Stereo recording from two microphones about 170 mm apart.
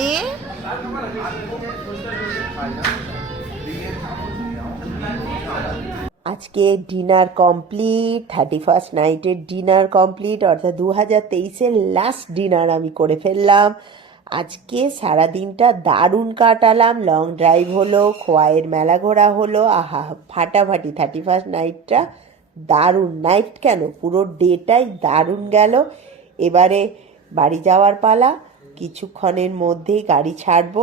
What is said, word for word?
আজকে dinner complete, thirty first নাইটের dinner complete, অর্থাৎ দু হাজার তেইশের লাস্ট ডিনার আমি করে ফেললাম। আজকে সারাদিনটা দারুণ কাটালাম, লং ড্রাইভ হলো, খোয়াইয়ের মেলা ঘোরা হলো, আহা ফাটাফাটি। থার্টি ফার্স্ট নাইটটা দারুণ, নাইট কেন পুরো ডেটাই দারুণ গেল। এবারে বাড়ি যাওয়ার পালা, কিছুক্ষণের মধ্যেই গাড়ি ছাড়বো।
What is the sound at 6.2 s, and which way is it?
Speech, 30° right (ahead or behind).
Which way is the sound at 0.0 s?
Centre (ahead or behind).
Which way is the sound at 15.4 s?
35° right (ahead or behind).